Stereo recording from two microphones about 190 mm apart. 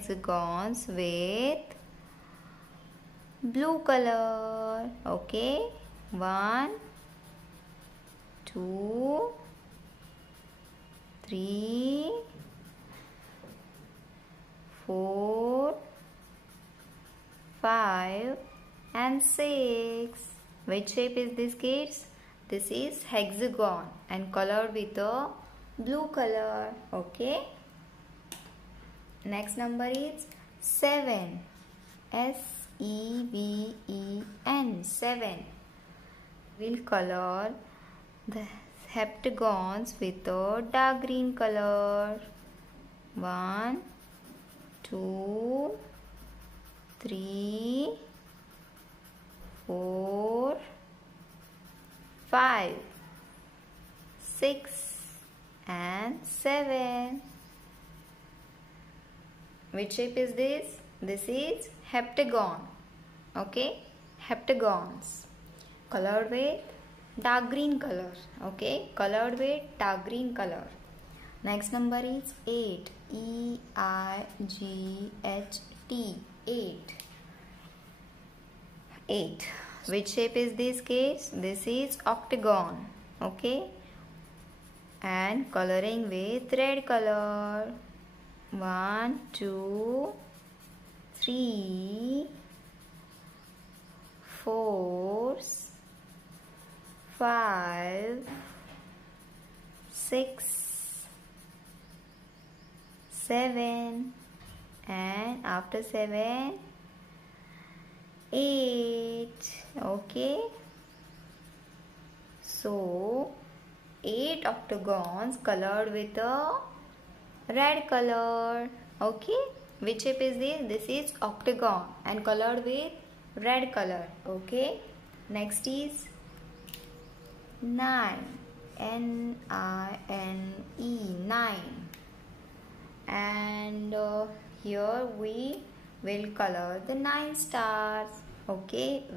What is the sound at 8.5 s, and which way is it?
Speech, centre (ahead or behind).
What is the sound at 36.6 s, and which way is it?
A woman's voice, 10° right (ahead or behind).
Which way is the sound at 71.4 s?
20° left (ahead or behind).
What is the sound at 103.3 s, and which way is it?
A woman's voice, 10° right (ahead or behind).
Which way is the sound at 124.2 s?
10° left (ahead or behind).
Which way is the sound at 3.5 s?
Centre (ahead or behind).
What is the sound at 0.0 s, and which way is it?
Speech, centre (ahead or behind).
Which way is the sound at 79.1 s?
5° right (ahead or behind).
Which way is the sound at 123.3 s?
10° right (ahead or behind).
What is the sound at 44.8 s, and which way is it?
A woman's voice, centre (ahead or behind).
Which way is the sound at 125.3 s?
5° right (ahead or behind).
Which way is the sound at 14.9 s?
5° right (ahead or behind).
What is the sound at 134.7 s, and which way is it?
A woman's voice, centre (ahead or behind).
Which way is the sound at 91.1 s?
5° right (ahead or behind).